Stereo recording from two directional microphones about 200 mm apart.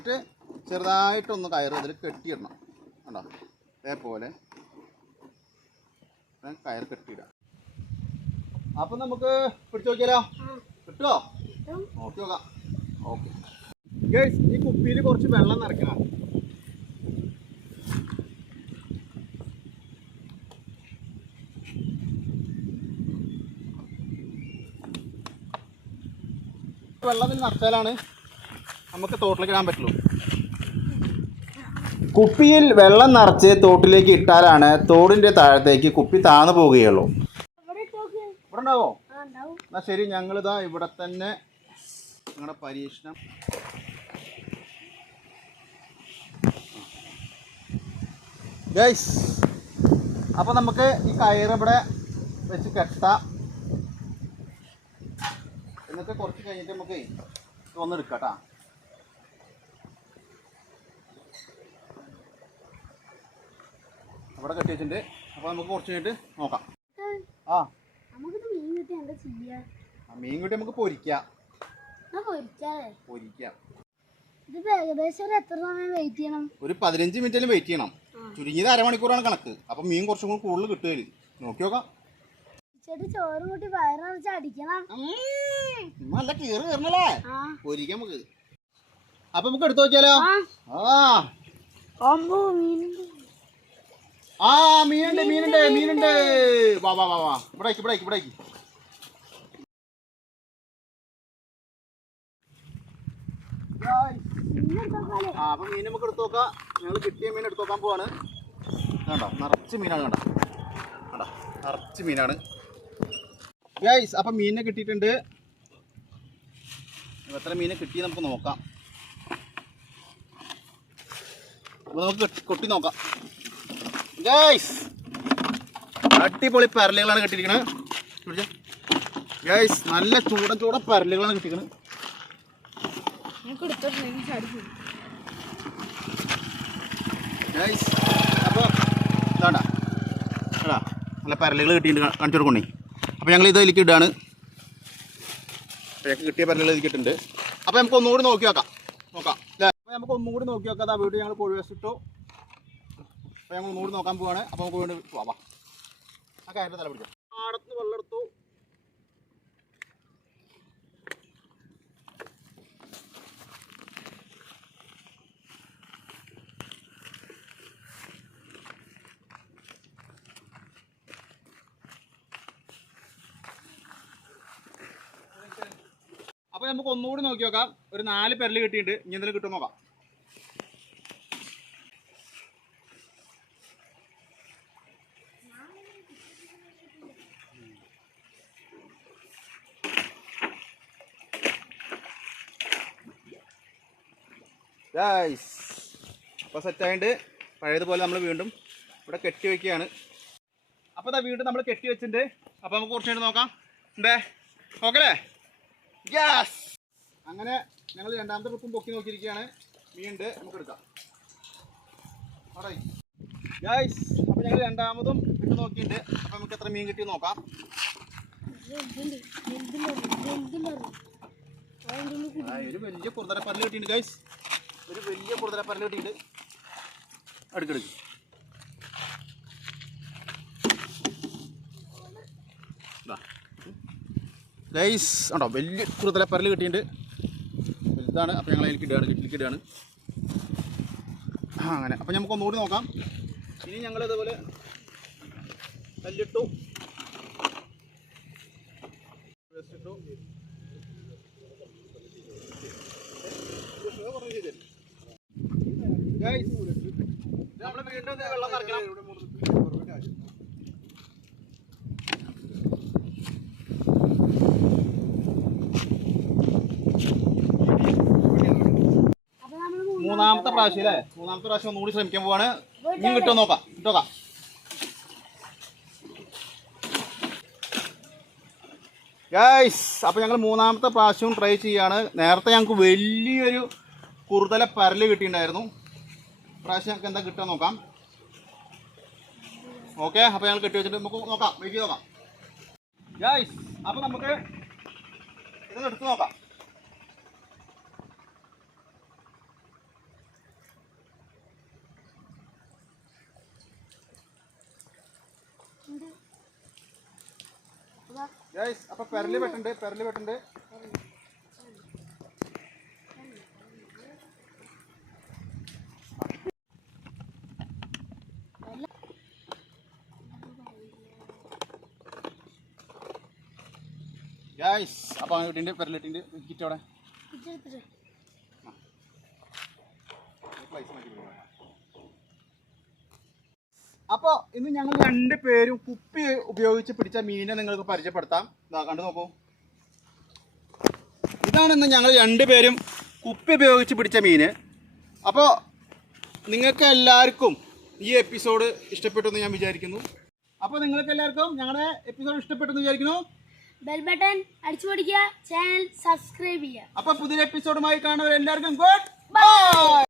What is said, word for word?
ചെറുതായിട്ടൊന്ന് കയറ് ഇതിൽ കെട്ടിയിടണം. കണ്ടോ, അതേപോലെ കയർ കെട്ടിയിടാം. അപ്പം നമുക്ക് പിടിച്ചു നോക്കിയാലോ? കിട്ടുമോ? നോക്കി നോക്കാം. ഓക്കെ ഗൈസ്, ഈ കുപ്പിയിൽ കുറച്ച് വെള്ളം നിറയ്ക്കണം. വെള്ളത്തിൽ നിറച്ചാലാണ് നമുക്ക് തോട്ടിലേക്ക് ഇടാൻ പറ്റുള്ളൂ. കുപ്പിയിൽ വെള്ളം നിറച്ച് തോട്ടിലേക്ക് ഇട്ടാലാണ് തോടിൻ്റെ താഴത്തേക്ക് കുപ്പി താന്നു പോവുകയുള്ളൂ. ഇവിടെ ഉണ്ടാവോ? എന്നാ ശരി, ഞങ്ങളിതാ ഇവിടെ തന്നെ ഞങ്ങളുടെ പരീക്ഷണം. ഗൈസ്, അപ്പോൾ നമുക്ക് ഈ കയറ് ഇവിടെ വെച്ച് കെട്ടാം. എന്നിട്ട് കുറച്ച് കഴിഞ്ഞിട്ട് നമുക്ക് ഒന്ന് എടുക്കാം. അവിടെ കെട്ടി വെച്ചിട്ടുണ്ട്. അപ്പോൾ നമുക്ക് കുറച്ച് കഴിഞ്ഞിട്ട് നോക്കാം. ആ മീൻ കിട്ടി നമുക്ക് പൊരിക്കാം. പൊരിക്കാം. ഒരു പതിനഞ്ച് മിനിറ്റിലും വെയിറ്റ് ചെയ്യണം. ചുരുങ്ങിയത് അരമണിക്കൂറാണ് കണക്ക്. അപ്പം മീൻ കുറച്ചും കൂടി കൂടുതൽ കിട്ടുകയില്ല. നോക്കി നോക്കാം. ചോറും കൂട്ടി വയറിറച്ച് അടിക്കണം. നല്ല കീറ് കയറണല്ലേ? പൊരിക്കാം നമുക്ക്. അപ്പൊ നമുക്ക് എടുത്തു നോക്കിയാലോ? ആ മീനുണ്ട് മീനുണ്ട് മീനുണ്ട്. വാ വാ വാ വാ ഇവിടേക്ക് ഇവിടേക്ക് ഇവിടേക്ക്. ആ അപ്പൊ മീൻ നമുക്ക് എടുത്തു നോക്കാം. ഞങ്ങൾ കിട്ടിയ മീൻ എടുത്തു നോക്കാൻ പോവാണ്. കണ്ടോ, നിറച്ച് മീനാണ്. കണ്ടോ കണ്ടോ, നിറച്ച് മീനാണ് ഗൈസ്. അപ്പം മീനിനെ കിട്ടിയിട്ടുണ്ട്. എത്ര മീനെ കിട്ടി നമുക്ക് നോക്കാം. അപ്പോൾ നമുക്ക് കൊട്ടി നോക്കാം ഗൈസ്. അടിപൊളി പരലുകളാണ് കിട്ടിയിരിക്കുന്നത് ഗൈസ്. നല്ല ചൂടൻ ചൂടൻ പരലുകളാണ് കിട്ടിയിരിക്കുന്നത്. ഗൈസ് അപ്പോൾ ഇതാണ്ടാ എടാ നല്ല പരലുകൾ കിട്ടിയിട്ടുണ്ട്. കാണിച്ചു കൊടുക്കണേ. അപ്പോൾ ഞങ്ങൾ ഇത് ഇതിലേക്ക് ഇടുകയാണ്. ഞങ്ങൾക്ക് കിട്ടിയ പരലുകൾ ഇതിലേക്ക് ഇട്ടിട്ടുണ്ട്. അപ്പോൾ നമുക്ക് ഒന്നുകൂടി നോക്കി നോക്കാം നോക്കാം അല്ലേ? അപ്പോൾ നമുക്ക് ഒന്നുകൂടി നോക്കി നോക്കാം. അതാ വീട് ഞങ്ങൾ കോഴി വെച്ചിട്ടു. അപ്പോൾ ഞങ്ങൾ ഒന്നുകൂടി നോക്കാൻ പോവാണ്. അപ്പോൾ നമുക്ക് വീട് പോവാം. ആ കയറിൻ്റെ തല പിടിക്കാം. പാടത്ത് വെള്ളം എടുത്തു. അപ്പോൾ നമുക്ക് ഒന്നുകൂടി നോക്കി നോക്കാം. ഒരു നാല് പെരല് കിട്ടിയിട്ടുണ്ട്. ഇനി എന്തെങ്കിലും കിട്ടും നോക്കാം. ഗൈസ് ഇപ്പോൾ സെറ്റായിട്ട് പഴയതുപോലെ നമ്മൾ വീണ്ടും ഇവിടെ കെട്ടി വയ്ക്കുകയാണ്. അപ്പോൾ ഇതാ വീണ്ടും നമ്മൾ കെട്ടി വെച്ചിട്ടുണ്ട്. അപ്പോൾ നമുക്ക് കുറച്ച് നേരം നോക്കാം. എന്തേ നോക്കല്ലേ? ഗ്യാസ് അങ്ങനെ ഞങ്ങൾ രണ്ടാമത്തെ ട്രിപ്പും പൊക്കി നോക്കിയിരിക്കുകയാണ്. മീനുണ്ട്, നമുക്ക് എടുക്കാം. ഗൈസ് അപ്പോൾ ഞങ്ങൾ രണ്ടാമതും ഇട്ട് നോക്കിയിട്ടുണ്ട്. അപ്പോൾ നമുക്ക് എത്ര മീൻ കിട്ടി നോക്കാം. ഒരു വലിയ കുറുതരപ്പരല് കിട്ടിയിട്ടുണ്ട് ഗൈസ്. ഒരു വലിയ കുറുതരപ്പരല് കിട്ടിയിട്ടുണ്ട്. അടുക്കെടുക്കും. ഗൈസ് ഉണ്ടോ വലിയ കുറുതരപ്പരല് കിട്ടിയിട്ടുണ്ട്. വലുതാണ്. അപ്പോൾ ഞങ്ങൾ അതിലേക്ക് ഇടുകയാണ്, കിറ്റിലേക്ക് ഇടുകയാണ്. ആ അങ്ങനെ അപ്പോൾ നമുക്ക് ഒന്നുകൂടി നോക്കാം. ഇനി ഞങ്ങൾ ഇതുപോലെ കല്ലിട്ടു, ഇട്ടു. നമ്മൾ വീണ്ടും വെള്ളം നിറയ്ക്കണം. മൂന്നാമത്തെ പ്രാവശ്യം അല്ലേ? മൂന്നാമത്തെ പ്രാവശ്യം ഒന്നുകൂടി ശ്രമിക്കാൻ പോവാണ്. മീൻ കിട്ടുമോ നോക്കാം. കിട്ടോക്കാം. ഗൈസ് അപ്പോൾ ഞങ്ങൾ മൂന്നാമത്തെ പ്രാവശ്യവും ട്രൈ ചെയ്യാണ്. നേരത്തെ ഞങ്ങൾക്ക് വലിയൊരു കുറുതല പരല് കിട്ടിയിട്ടുണ്ടായിരുന്നു. പ്രാവശ്യം ഞങ്ങൾക്ക് എന്താ കിട്ടുക നോക്കാം. ഓക്കെ അപ്പോൾ ഞങ്ങൾ കെട്ടി വെച്ചിട്ട് നമുക്ക് നോക്കാം, വെയിറ്റ് ചെയ്ത് നോക്കാം. ഗൈസ് അപ്പോൾ നമുക്ക് ഇതൊന്ന് എടുത്ത് നോക്കാം. ഗൈസ് അപ്പോൾ പെരല് വെട്ടുണ്ട്, പെരല് വെട്ടുണ്ട്. ഗൈസ് അപ്പോൾ അങ്ങനെ കിട്ടിയിട്ടുണ്ട്, പെരലിട്ടുണ്ട്. കിറ്റ് അവിടെ അപ്പോൾ ഇന്ന് ഞങ്ങൾ രണ്ട് പേരും കുപ്പി ഉപയോഗിച്ച് പിടിച്ച മീനെ നിങ്ങൾക്ക് പരിചയപ്പെടുത്താം. കണ്ടു നോക്കൂ. ഇതാണ് ഇന്ന് ഞങ്ങൾ രണ്ട് പേരും കുപ്പി ഉപയോഗിച്ച് പിടിച്ച മീൻ. അപ്പോൾ നിങ്ങൾക്ക് എല്ലാവർക്കും ഈ എപ്പിസോഡ് ഇഷ്ടപ്പെട്ടെന്ന് ഞാൻ വിചാരിക്കുന്നു. അപ്പോൾ നിങ്ങൾക്ക് എല്ലാവർക്കും ഞങ്ങളുടെ എപ്പിസോഡ് ഇഷ്ടപ്പെട്ടെന്ന് വിചാരിക്കുന്നു. ബെൽ ബട്ടൺ അടിച്ചു പൊടിക്കുക, ചാനൽ സബ്സ്ക്രൈബ് ചെയ്യുക. അപ്പോൾ പുതിയ എപ്പിസോഡുമായി കാണുന്നവരെല്ലാവർക്കും ഗുഡ് ബൈ.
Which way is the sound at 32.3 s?
10° left (ahead or behind).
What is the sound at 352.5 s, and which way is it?
Speech, 30° right (ahead or behind).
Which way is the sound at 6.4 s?
20° right (ahead or behind).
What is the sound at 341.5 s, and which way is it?
Speech, 55° right (ahead or behind).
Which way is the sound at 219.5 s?
35° right (ahead or behind).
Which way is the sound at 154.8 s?
30° right (ahead or behind).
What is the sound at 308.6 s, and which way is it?
Speech, 10° right (ahead or behind).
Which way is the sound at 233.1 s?
30° right (ahead or behind).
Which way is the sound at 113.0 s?
25° right (ahead or behind).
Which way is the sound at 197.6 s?
5° right (ahead or behind).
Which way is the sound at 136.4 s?
40° right (ahead or behind).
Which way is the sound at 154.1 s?
35° right (ahead or behind).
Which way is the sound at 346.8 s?
25° right (ahead or behind).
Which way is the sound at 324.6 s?
25° right (ahead or behind).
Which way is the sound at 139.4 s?
10° right (ahead or behind).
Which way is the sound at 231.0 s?
35° right (ahead or behind).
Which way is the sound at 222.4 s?
25° right (ahead or behind).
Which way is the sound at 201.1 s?
Centre (ahead or behind).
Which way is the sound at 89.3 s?
25° right (ahead or behind).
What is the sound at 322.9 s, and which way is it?
Roaring cats, 10° right (ahead or behind).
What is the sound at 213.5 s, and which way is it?
Speech, centre (ahead or behind).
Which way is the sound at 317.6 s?
10° right (ahead or behind).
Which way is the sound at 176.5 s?
10° right (ahead or behind).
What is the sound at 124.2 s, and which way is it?
Speech, 20° right (ahead or behind).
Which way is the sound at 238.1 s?
30° right (ahead or behind).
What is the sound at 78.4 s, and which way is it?
A man's voice, 45° right (ahead or behind).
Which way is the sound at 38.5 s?
10° right (ahead or behind).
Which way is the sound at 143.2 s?
25° right (ahead or behind).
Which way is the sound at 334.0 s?
20° right (ahead or behind).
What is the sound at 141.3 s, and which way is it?
Speech, 15° right (ahead or behind).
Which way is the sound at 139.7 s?
10° left (ahead or behind).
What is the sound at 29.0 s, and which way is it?
Speech, 5° right (ahead or behind).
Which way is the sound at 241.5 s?
20° right (ahead or behind).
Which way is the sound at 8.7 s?
20° right (ahead or behind).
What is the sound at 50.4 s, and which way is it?
Speech, 15° right (ahead or behind).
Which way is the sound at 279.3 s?
Centre (ahead or behind).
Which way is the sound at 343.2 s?
20° right (ahead or behind).